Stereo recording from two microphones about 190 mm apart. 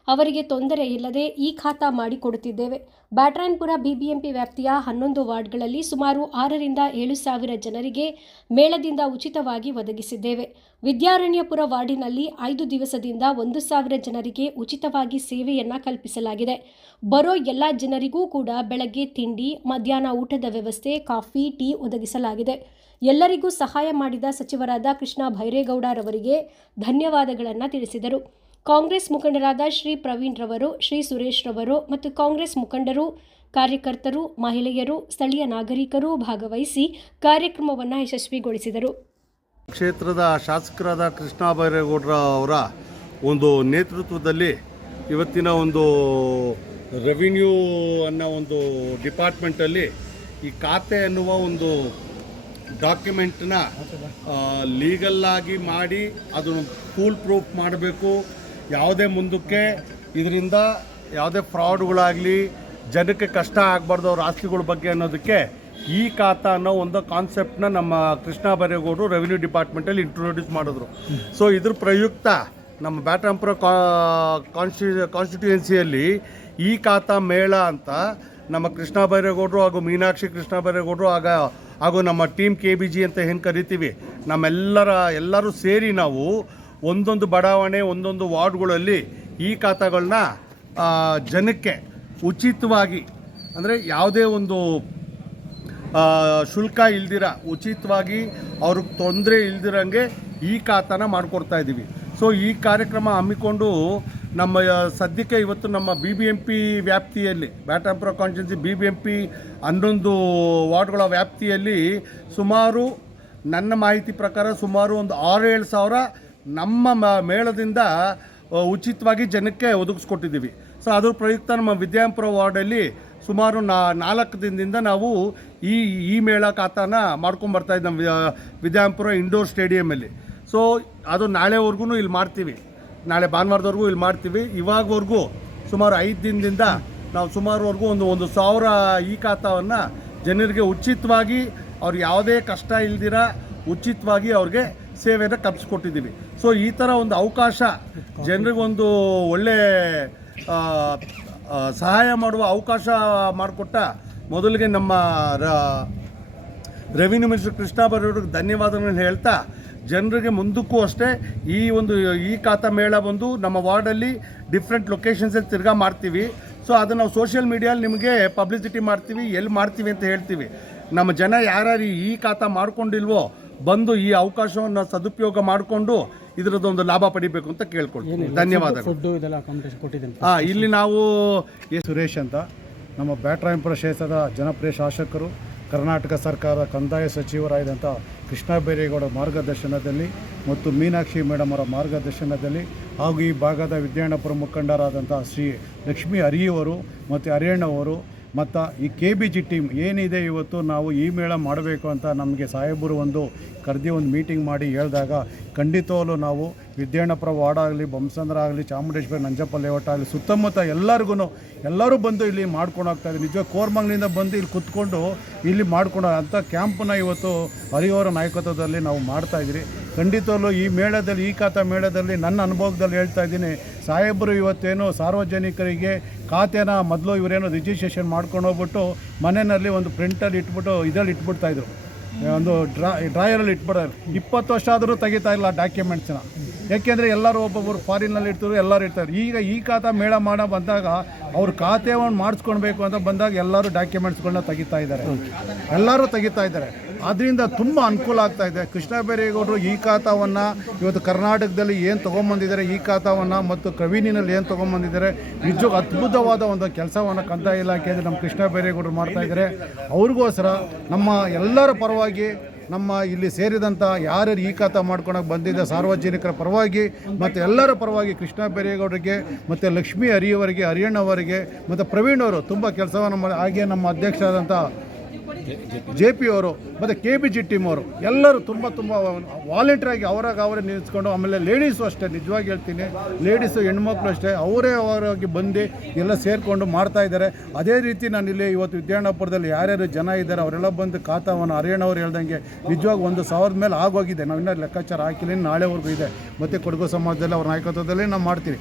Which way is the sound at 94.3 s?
25° left (ahead or behind).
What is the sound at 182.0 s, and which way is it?
Speech, 5° right (ahead or behind).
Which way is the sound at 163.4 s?
10° left (ahead or behind).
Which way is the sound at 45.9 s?
10° left (ahead or behind).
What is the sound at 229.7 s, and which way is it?
Speech, 5° right (ahead or behind).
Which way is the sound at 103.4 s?
30° left (ahead or behind).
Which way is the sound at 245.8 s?
5° right (ahead or behind).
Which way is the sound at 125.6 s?
5° left (ahead or behind).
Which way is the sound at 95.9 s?
Centre (ahead or behind).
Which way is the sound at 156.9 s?
15° left (ahead or behind).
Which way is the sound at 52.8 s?
60° left (ahead or behind).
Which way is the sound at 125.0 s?
30° left (ahead or behind).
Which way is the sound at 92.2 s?
10° left (ahead or behind).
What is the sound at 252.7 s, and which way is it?
A man's voice, centre (ahead or behind).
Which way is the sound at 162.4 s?
10° left (ahead or behind).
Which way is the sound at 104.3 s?
10° left (ahead or behind).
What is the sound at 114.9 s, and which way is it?
A man's voice, 10° left (ahead or behind).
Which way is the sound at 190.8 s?
5° right (ahead or behind).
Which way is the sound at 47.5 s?
90° left.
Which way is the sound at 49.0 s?
60° left (ahead or behind).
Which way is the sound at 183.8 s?
5° right (ahead or behind).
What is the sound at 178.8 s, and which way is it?
A man's voice, 65° left (ahead or behind).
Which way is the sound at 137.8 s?
10° left (ahead or behind).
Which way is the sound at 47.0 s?
35° left (ahead or behind).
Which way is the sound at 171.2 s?
5° left (ahead or behind).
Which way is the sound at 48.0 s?
45° left (ahead or behind).